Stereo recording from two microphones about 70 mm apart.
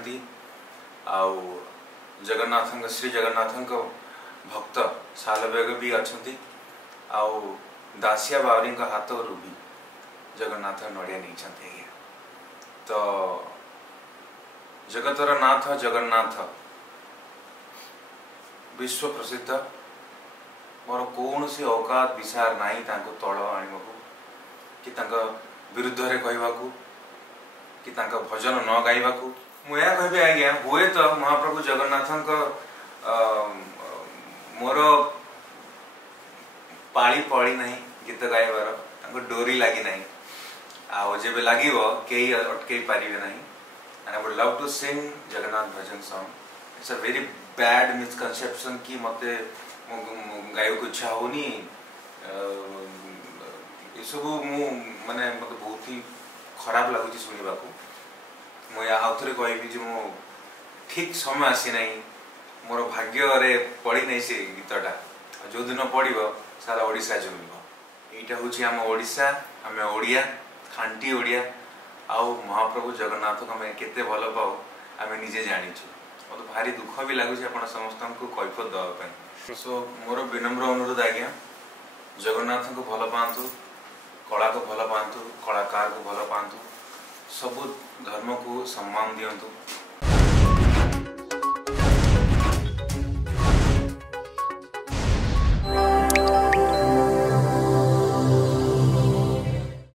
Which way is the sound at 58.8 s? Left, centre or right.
Centre.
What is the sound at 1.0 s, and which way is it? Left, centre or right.
Speech, centre.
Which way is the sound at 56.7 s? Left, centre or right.
Centre.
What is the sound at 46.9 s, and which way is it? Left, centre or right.
A man's voice, centre.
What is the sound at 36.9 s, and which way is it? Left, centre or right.
Speech, centre.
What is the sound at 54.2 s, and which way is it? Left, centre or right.
Speech, centre.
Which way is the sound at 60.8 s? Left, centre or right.
Centre.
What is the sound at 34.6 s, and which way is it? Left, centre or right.
Speech, centre.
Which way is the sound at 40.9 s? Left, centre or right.
Centre.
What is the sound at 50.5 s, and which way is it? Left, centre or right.
A man's voice, centre.